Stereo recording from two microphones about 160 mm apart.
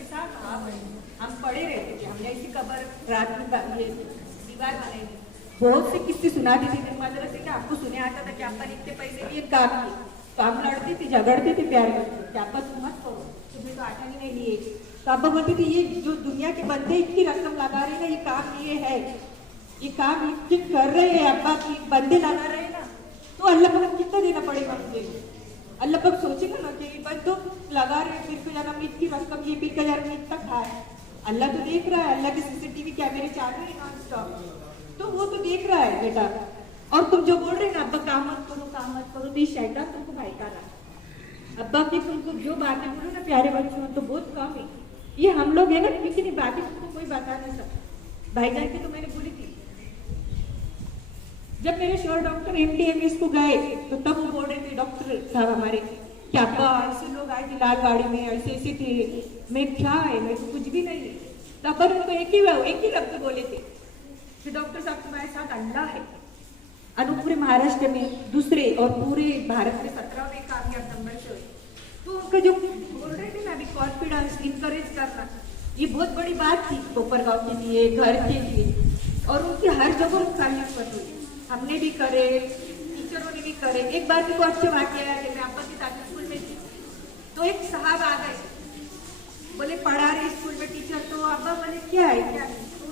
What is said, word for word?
हम पढ़े रहते थे, हमने ऐसी कबर रात में दीवार बनाई थी, बहुत से किस्से सुनाती थी। मतलब ऐसे कि आपको सुने आता था कि अपन इतने पैसे लिए काम किए, तो हम लड़ते थे, झगड़ते थे प्यार करते कि आप मत करो, तुम्हें तो आसानी नहीं लिए। तो अब बोलते थे ये जो दुनिया के बंदे इतनी रकम लगा रहे हैं ना, ये काम ये है, ये काम इतने कर रहे हैं अब्बा की बंदे लगा रहे हैं ना, तो अल्लाह पाक कितना देना पड़ेगा मुझे। अल्लाह पाक सोचेगा ना कि बस तो लगा रहे फिर के जन्म में इतनी रकम, ये फिर के जन्म में इतना खाए, अल्लाह तो देख रहा है, अल्लाह के सीसीटीवी कैमरे चालू है नॉन स्टॉप, तो वो तो देख रहा है बेटा। और तुम जो बोल रहे हैं ना अब्बा काम मत करो काम मत करो, तो ये शैतान तुमको बहका रहा है। अब्बा की तुमको जो बातें बोलो ना प्यारे बच्चों तो बहुत कम है, ये हम लोग है ना किसी ने बातें तुमको कोई बता नहीं सकता। भाईजान की तो मैंने बोली थी, जब मेरे शोर doctor M D M S को गए तो तब वो बोल रहे थे डॉक्टर साहब हमारे कि अब्बा ऐसे लोग आए थे लाल गाड़ी में, ऐसे ऐसे थे, मैं क्या है, मैं तो कुछ भी नहीं है। तो अब्बा उनको एक ही एक ही लफ्ज बोले थे कि डॉक्टर साहब तुम्हारे साथ अल्लाह है। और पूरे महाराष्ट्र में दूसरे और पूरे भारत में सत्रहवें कामयाब नंबर से हुए। तो उनका जो बोल रहे थे ना अभी कॉन्फिडेंस इंकरेज करना, ये बहुत बड़ी बात थी कोपरगांव के लिए, घर के लिए, और उनकी हर जगह मुखालिफत हुई। हमने भी करे, टीचरों ने भी करे। एक बार भी को अच्छे वाक्य आया कि मैं अब्बा के साथ स्कूल में थी, तो एक साहब आ गए, बोले पढ़ा रहे स्कूल में टीचर, तो अब्बा बोले क्या है क्या है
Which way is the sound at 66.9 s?
45° right (ahead or behind).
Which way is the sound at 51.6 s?
40° right (ahead or behind).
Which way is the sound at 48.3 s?
40° right (ahead or behind).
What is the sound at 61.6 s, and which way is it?
A woman's voice, 45° right (ahead or behind).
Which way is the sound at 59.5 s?
45° right (ahead or behind).